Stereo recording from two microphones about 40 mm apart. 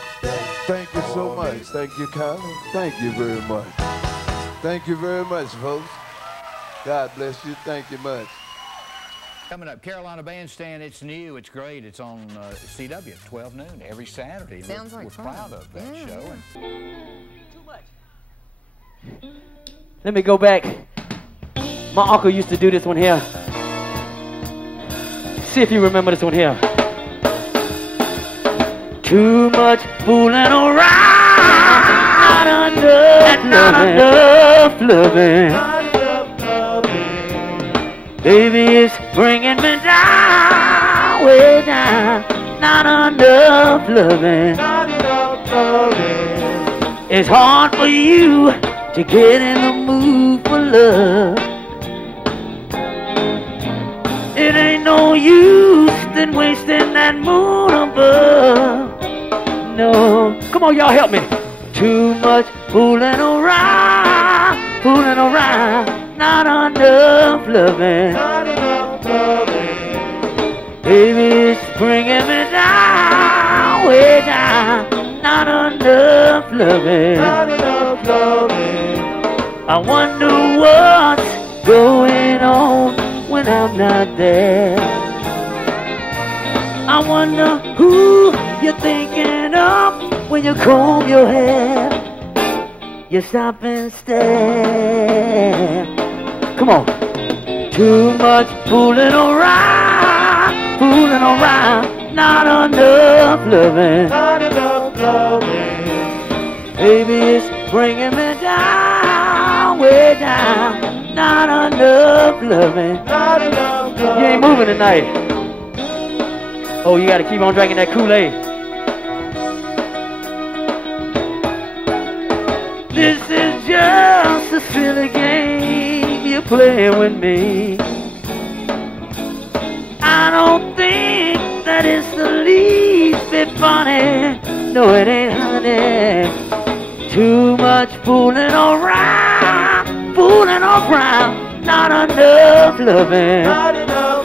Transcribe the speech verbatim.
Thank you so much. Thank you, Colin. Thank you very much. Thank you very much, folks. God bless you. Thank you much. Coming up, Carolina Bandstand, it's new, it's great. It's on uh, C W at twelve noon every Saturday. Sounds we're, like we're proud of that yeah. show. And too much. Let me go back. My uncle used to do this one here. See if you remember this one here. Too much fooling around, not enough, not enough loving. Not enough loving. Baby, it's bringing me down, way down. Not enough loving. Not enough loving. It's hard for you to get in the mood for love. It ain't no use in wasting that moon above. No, come on, y'all, help me. Too much fooling around, fooling around, not enough loving. Not enough loving. Baby, it's bringing me down, way down. Not enough loving. Not enough loving. I wonder what's going on when I'm not there. I wonder who you're thinking of when you comb your hair. You stop and stare. Come on. Too much fooling around, fooling around, not enough loving. Not enough loving. Baby, it's bringing me down, way down. Not enough loving. Not enough loving. You ain't moving tonight. Oh, you gotta keep on drinking that Kool-Aid. This is just a silly game you're playing with me. I don't think that it's the least bit funny. No, it ain't, honey. Too much fooling around, fooling around. Not enough loving. Not enough.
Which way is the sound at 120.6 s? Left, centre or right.
Left.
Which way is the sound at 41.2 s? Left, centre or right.
Left.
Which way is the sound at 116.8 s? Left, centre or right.
Left.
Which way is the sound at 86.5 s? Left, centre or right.
Left.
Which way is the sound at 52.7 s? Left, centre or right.
Left.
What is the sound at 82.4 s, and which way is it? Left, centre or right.
Music, left.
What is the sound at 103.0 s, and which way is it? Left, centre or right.
Music, left.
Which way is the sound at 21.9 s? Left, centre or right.
Left.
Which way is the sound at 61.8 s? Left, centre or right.
Left.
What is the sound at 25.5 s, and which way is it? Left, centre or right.
Music, left.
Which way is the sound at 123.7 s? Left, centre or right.
Left.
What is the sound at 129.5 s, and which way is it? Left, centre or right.
Music, left.